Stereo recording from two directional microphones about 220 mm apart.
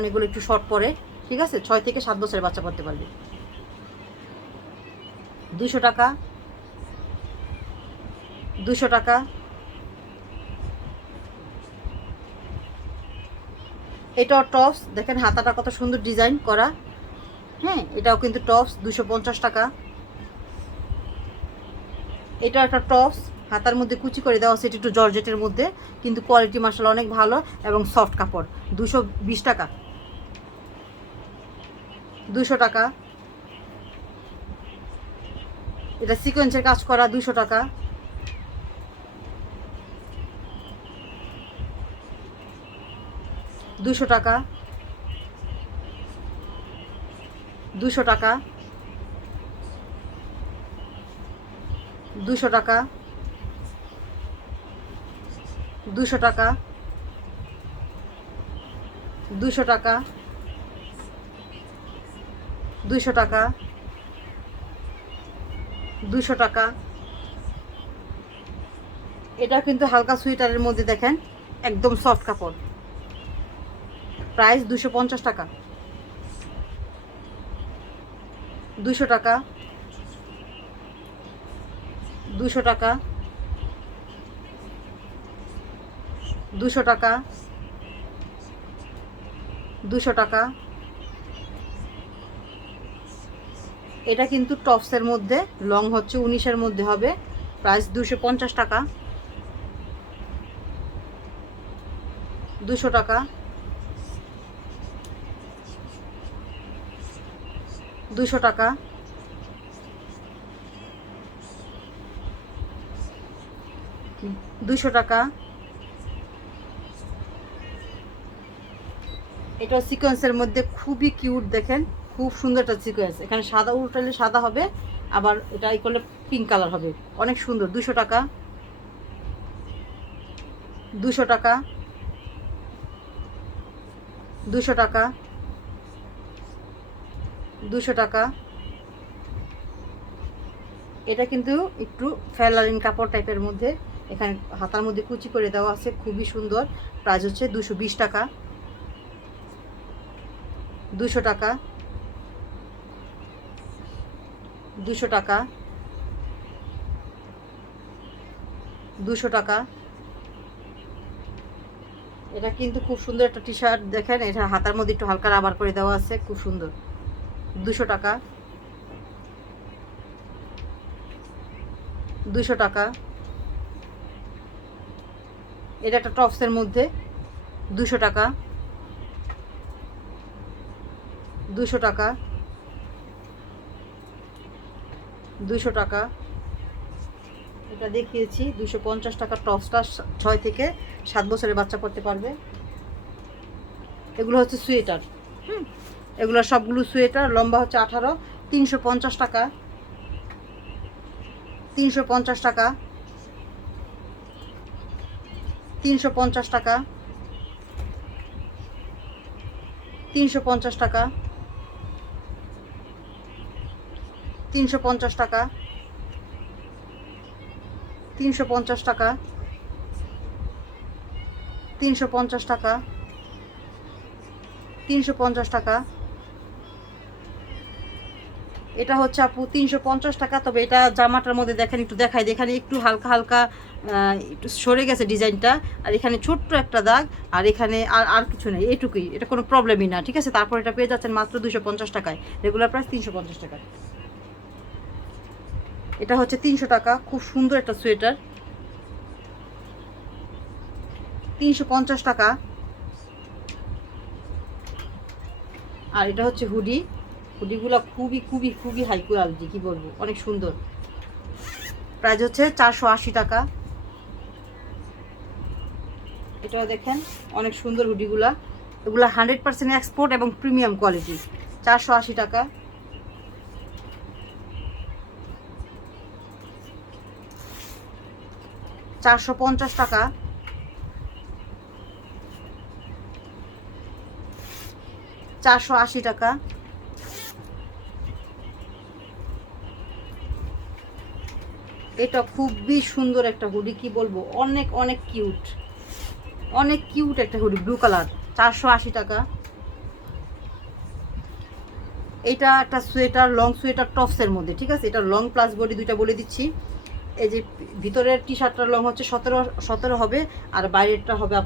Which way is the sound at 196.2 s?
Centre (ahead or behind).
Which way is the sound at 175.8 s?
20° right (ahead or behind).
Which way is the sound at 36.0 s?
15° right (ahead or behind).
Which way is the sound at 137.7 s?
20° right (ahead or behind).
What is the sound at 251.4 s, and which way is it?
Speech, 25° right (ahead or behind).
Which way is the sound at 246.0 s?
10° right (ahead or behind).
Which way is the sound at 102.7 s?
20° right (ahead or behind).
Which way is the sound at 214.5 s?
20° right (ahead or behind).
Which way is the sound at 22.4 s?
20° right (ahead or behind).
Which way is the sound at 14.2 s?
20° right (ahead or behind).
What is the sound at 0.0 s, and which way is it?
Speech, 15° right (ahead or behind).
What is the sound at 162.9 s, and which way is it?
A woman's voice, 20° right (ahead or behind).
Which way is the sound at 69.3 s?
25° right (ahead or behind).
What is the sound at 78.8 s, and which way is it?
Speech, 20° right (ahead or behind).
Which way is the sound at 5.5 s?
20° right (ahead or behind).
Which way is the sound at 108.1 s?
20° right (ahead or behind).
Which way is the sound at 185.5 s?
20° right (ahead or behind).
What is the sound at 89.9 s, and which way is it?
A woman's voice, 15° right (ahead or behind).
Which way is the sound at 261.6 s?
15° right (ahead or behind).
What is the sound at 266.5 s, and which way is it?
A woman's voice, 25° right (ahead or behind).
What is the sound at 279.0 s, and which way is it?
A woman's voice, 15° right (ahead or behind).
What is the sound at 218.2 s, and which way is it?
Speech, 15° right (ahead or behind).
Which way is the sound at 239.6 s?
Centre (ahead or behind).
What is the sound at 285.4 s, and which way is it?
A woman's voice, 20° right (ahead or behind).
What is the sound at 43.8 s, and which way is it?
Speech, 20° right (ahead or behind).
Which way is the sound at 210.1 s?
20° right (ahead or behind).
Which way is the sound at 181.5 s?
20° right (ahead or behind).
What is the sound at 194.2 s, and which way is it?
Speech, 20° right (ahead or behind).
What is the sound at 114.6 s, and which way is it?
Speech, 15° right (ahead or behind).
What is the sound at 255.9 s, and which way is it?
Speech, 20° right (ahead or behind).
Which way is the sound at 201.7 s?
15° right (ahead or behind).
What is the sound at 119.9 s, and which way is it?
A woman's voice, 20° right (ahead or behind).